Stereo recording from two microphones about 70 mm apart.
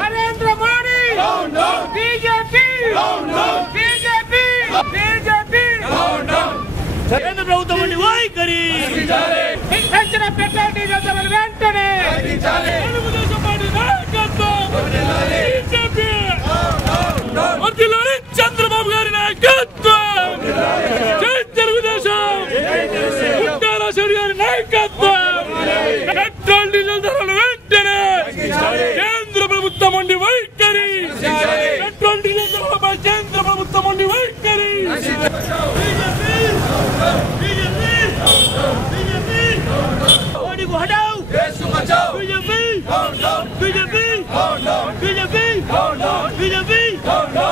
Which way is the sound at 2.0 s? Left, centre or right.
Centre.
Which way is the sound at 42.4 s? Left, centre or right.
Left.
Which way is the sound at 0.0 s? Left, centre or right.
Centre.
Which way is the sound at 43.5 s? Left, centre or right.
Left.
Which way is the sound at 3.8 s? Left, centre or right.
Centre.